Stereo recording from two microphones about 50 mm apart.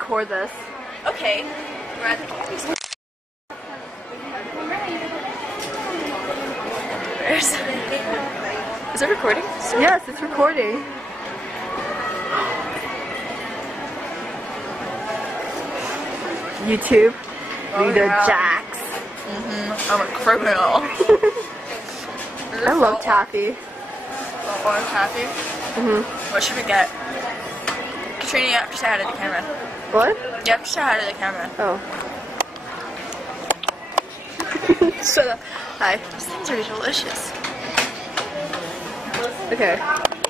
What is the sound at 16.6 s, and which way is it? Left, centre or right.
Speech, right.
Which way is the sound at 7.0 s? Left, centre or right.
Centre.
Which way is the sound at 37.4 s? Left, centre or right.
Left.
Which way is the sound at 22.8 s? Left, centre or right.
Right.